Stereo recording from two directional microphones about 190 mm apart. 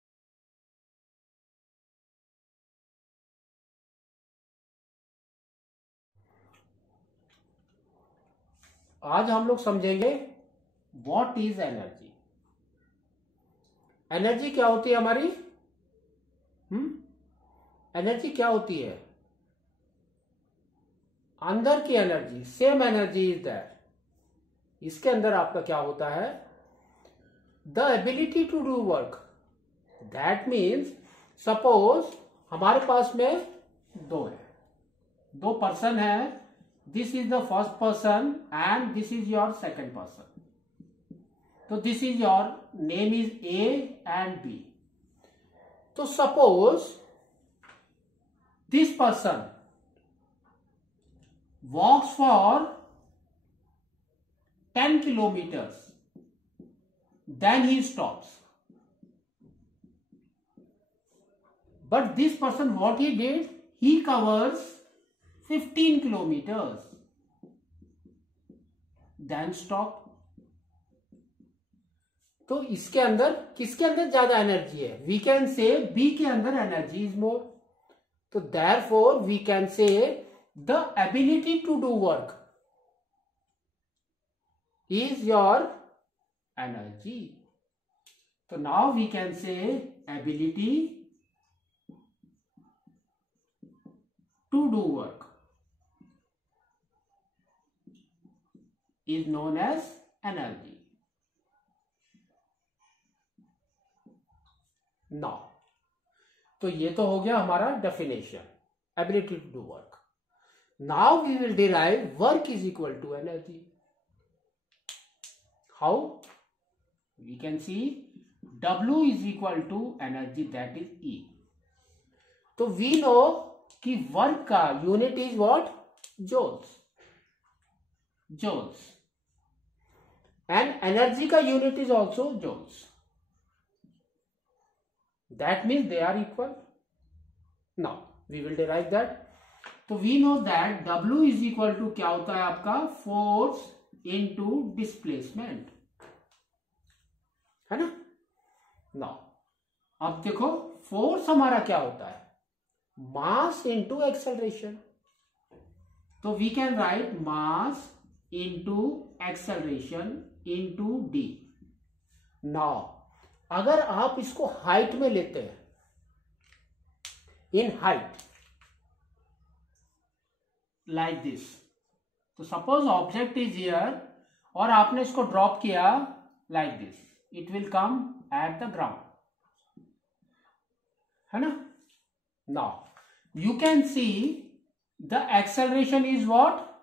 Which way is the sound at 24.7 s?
20° left (ahead or behind).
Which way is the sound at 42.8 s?
10° left (ahead or behind).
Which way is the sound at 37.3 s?
20° left (ahead or behind).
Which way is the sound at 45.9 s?
20° left (ahead or behind).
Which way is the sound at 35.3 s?
20° left (ahead or behind).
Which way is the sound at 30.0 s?
15° left (ahead or behind).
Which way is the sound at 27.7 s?
20° left (ahead or behind).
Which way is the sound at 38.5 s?
10° left (ahead or behind).